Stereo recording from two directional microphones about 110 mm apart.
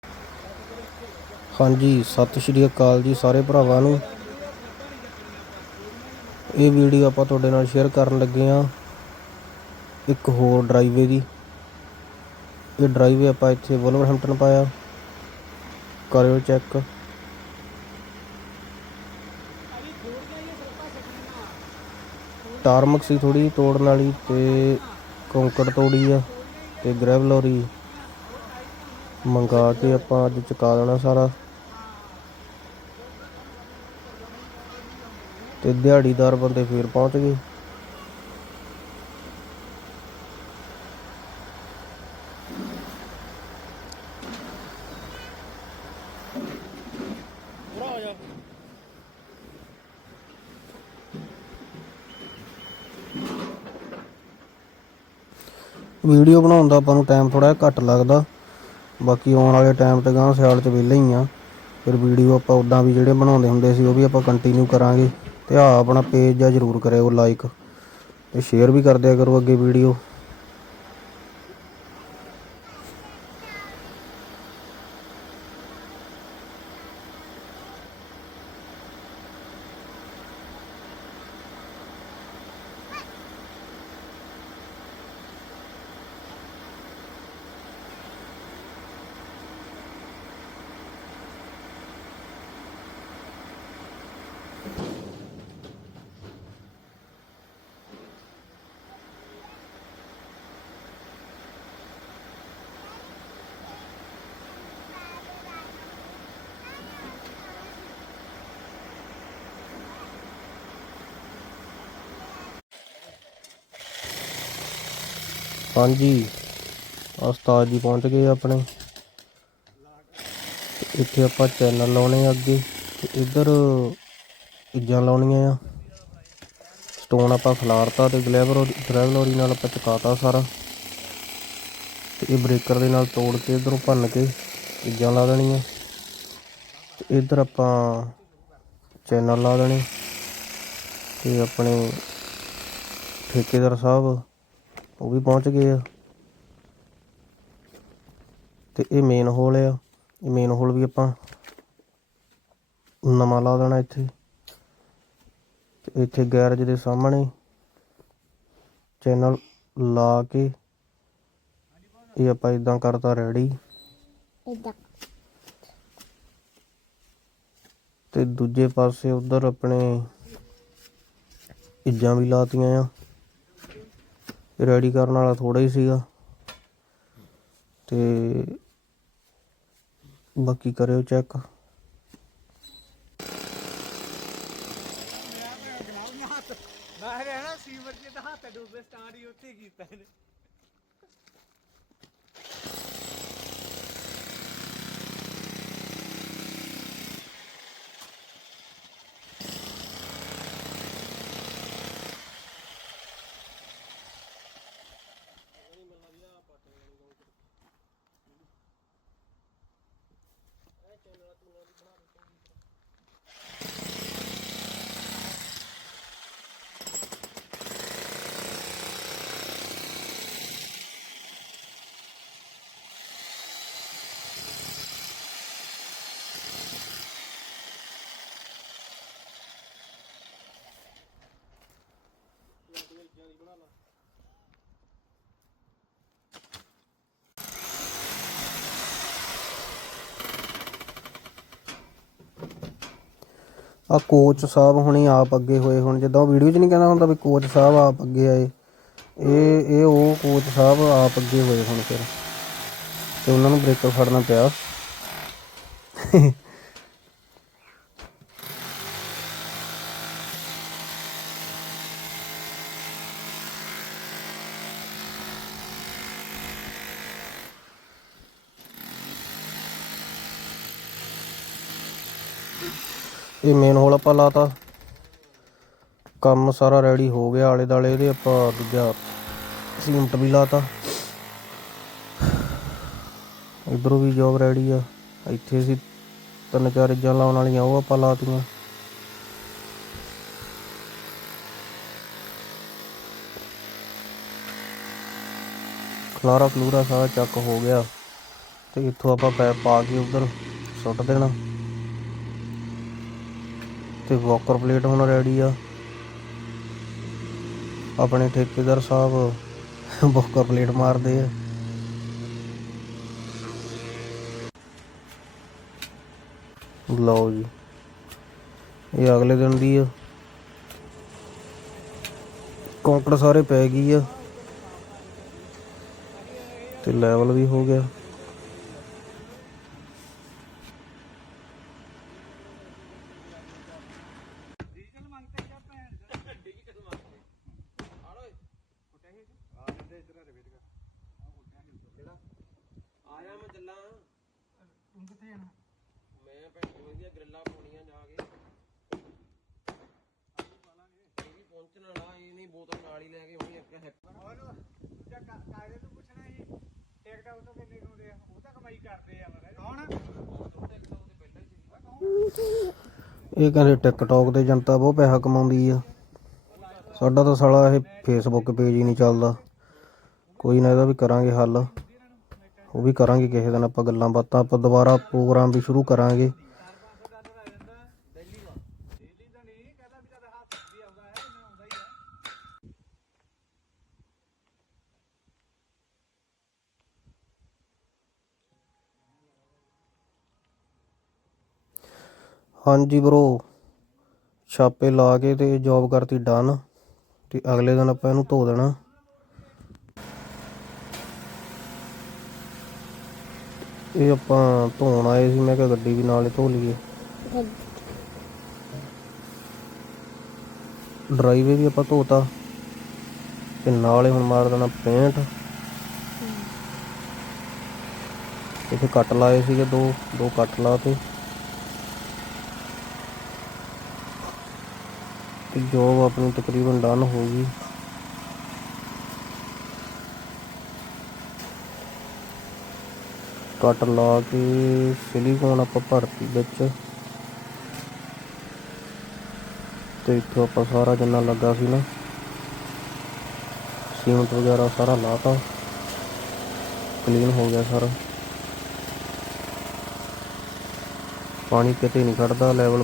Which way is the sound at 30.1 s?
10° left (ahead or behind).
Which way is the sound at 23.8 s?
25° left (ahead or behind).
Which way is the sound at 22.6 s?
20° left (ahead or behind).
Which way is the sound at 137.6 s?
10° right (ahead or behind).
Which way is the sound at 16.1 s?
25° left (ahead or behind).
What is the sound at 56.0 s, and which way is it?
Speech, 40° left (ahead or behind).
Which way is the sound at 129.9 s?
25° left (ahead or behind).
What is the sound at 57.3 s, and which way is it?
A man's voice, 30° left (ahead or behind).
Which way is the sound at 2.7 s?
40° left (ahead or behind).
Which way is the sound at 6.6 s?
35° left (ahead or behind).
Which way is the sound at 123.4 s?
25° left (ahead or behind).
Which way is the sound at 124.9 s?
30° left (ahead or behind).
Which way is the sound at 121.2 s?
30° left (ahead or behind).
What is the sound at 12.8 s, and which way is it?
Speech, 30° left (ahead or behind).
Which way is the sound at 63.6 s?
25° left (ahead or behind).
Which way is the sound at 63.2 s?
10° left (ahead or behind).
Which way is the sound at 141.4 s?
Centre (ahead or behind).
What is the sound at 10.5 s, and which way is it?
Speech, 25° left (ahead or behind).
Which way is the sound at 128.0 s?
30° left (ahead or behind).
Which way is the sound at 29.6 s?
20° left (ahead or behind).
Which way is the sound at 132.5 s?
Centre (ahead or behind).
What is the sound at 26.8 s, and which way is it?
Speech, 25° left (ahead or behind).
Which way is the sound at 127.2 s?
10° left (ahead or behind).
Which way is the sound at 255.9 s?
15° left (ahead or behind).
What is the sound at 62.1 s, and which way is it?
A man's voice, 20° left (ahead or behind).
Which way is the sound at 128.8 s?
5° left (ahead or behind).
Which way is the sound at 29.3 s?
5° left (ahead or behind).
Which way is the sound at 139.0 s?
10° left (ahead or behind).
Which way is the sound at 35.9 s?
15° left (ahead or behind).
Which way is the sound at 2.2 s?
55° left (ahead or behind).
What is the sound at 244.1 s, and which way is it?
Speech, 30° left (ahead or behind).